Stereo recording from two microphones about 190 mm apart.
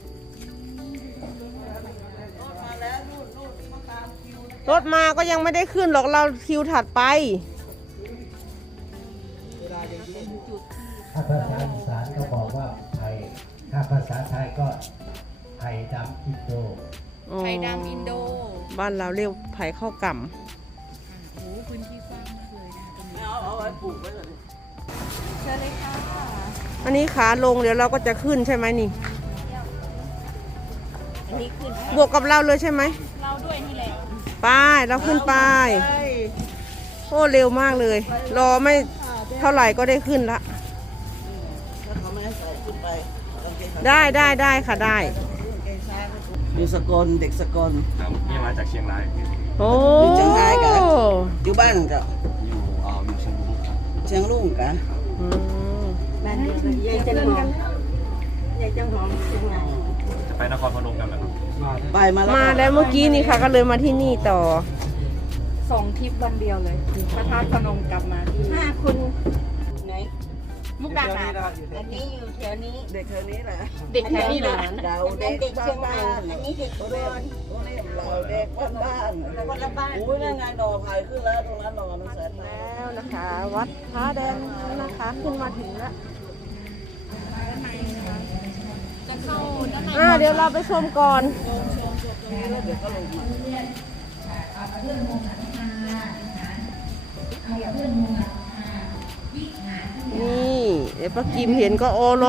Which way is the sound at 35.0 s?
25° left (ahead or behind).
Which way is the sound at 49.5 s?
5° left (ahead or behind).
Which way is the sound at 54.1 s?
55° right (ahead or behind).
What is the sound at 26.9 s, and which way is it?
Speech, centre (ahead or behind).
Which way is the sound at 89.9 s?
15° left (ahead or behind).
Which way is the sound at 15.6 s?
Centre (ahead or behind).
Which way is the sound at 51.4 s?
55° right (ahead or behind).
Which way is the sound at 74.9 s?
50° right (ahead or behind).